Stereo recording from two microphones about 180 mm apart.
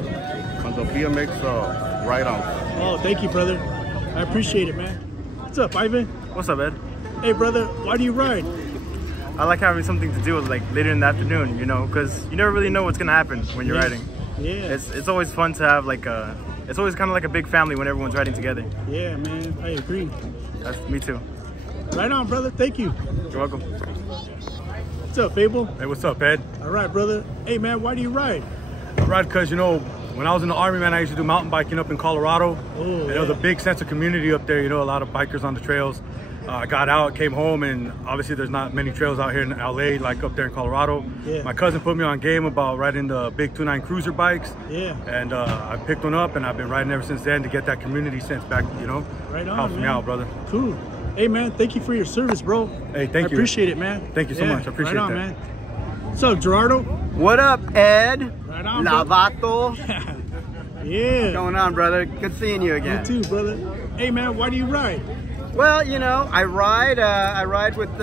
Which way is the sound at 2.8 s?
45° left (ahead or behind).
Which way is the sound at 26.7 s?
35° left (ahead or behind).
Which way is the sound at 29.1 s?
5° left (ahead or behind).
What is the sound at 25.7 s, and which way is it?
Speech, 5° left (ahead or behind).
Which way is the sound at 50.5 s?
40° left (ahead or behind).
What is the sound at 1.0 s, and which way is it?
Speech, 10° right (ahead or behind).